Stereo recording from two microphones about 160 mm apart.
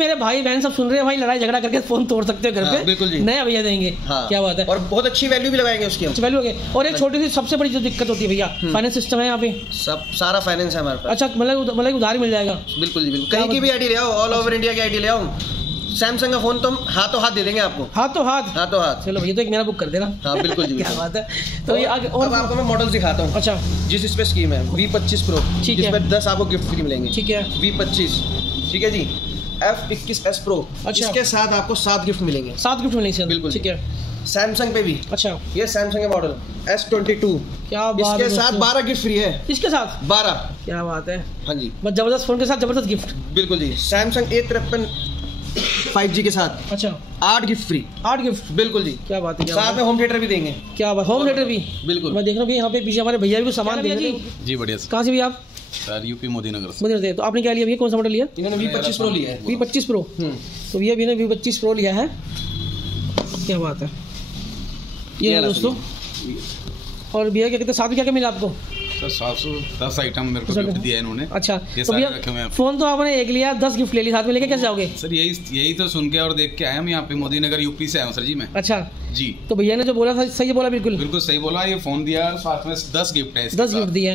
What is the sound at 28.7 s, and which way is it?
Speech, 15° left (ahead or behind).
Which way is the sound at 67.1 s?
10° right (ahead or behind).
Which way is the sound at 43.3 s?
15° left (ahead or behind).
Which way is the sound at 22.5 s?
10° left (ahead or behind).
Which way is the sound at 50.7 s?
10° right (ahead or behind).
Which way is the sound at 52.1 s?
25° right (ahead or behind).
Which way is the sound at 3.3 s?
10° right (ahead or behind).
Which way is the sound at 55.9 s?
20° right (ahead or behind).